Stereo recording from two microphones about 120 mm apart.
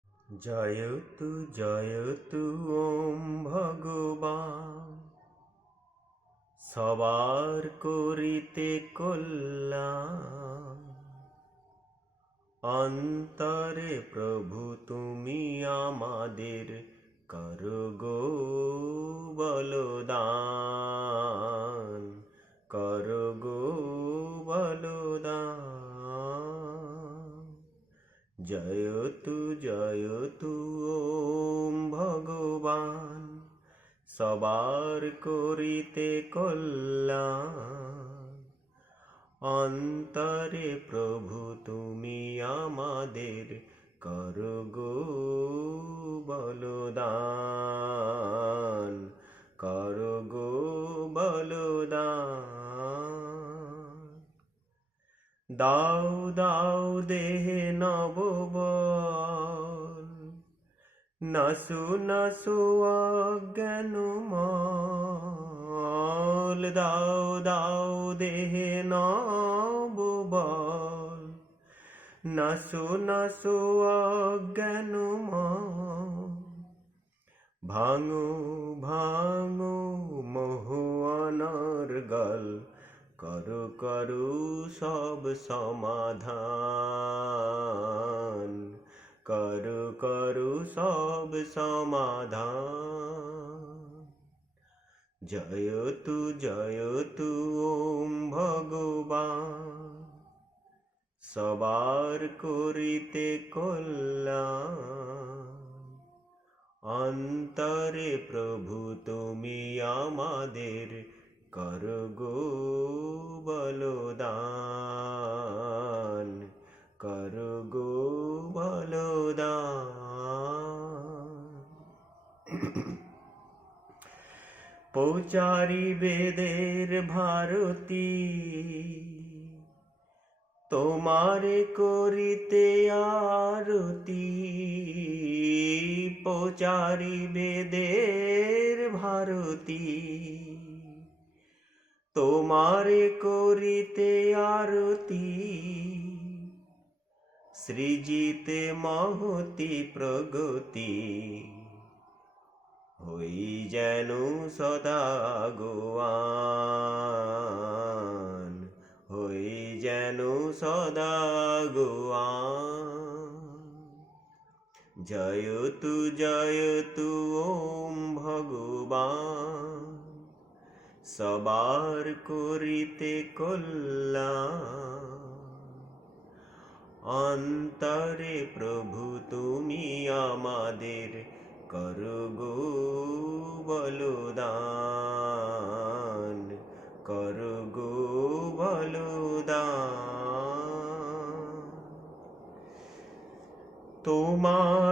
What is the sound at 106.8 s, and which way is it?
Speech, centre (ahead or behind).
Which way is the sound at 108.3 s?
Centre (ahead or behind).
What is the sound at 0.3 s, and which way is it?
Music, 20° right (ahead or behind).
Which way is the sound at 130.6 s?
10° right (ahead or behind).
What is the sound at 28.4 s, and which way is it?
Mantra, 15° right (ahead or behind).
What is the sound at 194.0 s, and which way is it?
Mantra, centre (ahead or behind).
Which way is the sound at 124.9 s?
15° right (ahead or behind).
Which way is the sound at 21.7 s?
15° right (ahead or behind).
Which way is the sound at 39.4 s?
15° right (ahead or behind).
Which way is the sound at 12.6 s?
20° right (ahead or behind).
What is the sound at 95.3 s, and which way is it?
Speech, 5° right (ahead or behind).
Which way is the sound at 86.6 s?
Centre (ahead or behind).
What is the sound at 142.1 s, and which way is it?
Mantra, 5° right (ahead or behind).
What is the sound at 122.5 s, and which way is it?
Cough, 10° right (ahead or behind).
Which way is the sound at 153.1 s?
5° right (ahead or behind).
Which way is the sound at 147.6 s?
5° right (ahead or behind).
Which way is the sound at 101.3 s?
10° right (ahead or behind).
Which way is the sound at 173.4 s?
Centre (ahead or behind).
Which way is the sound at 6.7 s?
15° right (ahead or behind).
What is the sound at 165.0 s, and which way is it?
Mantra, centre (ahead or behind).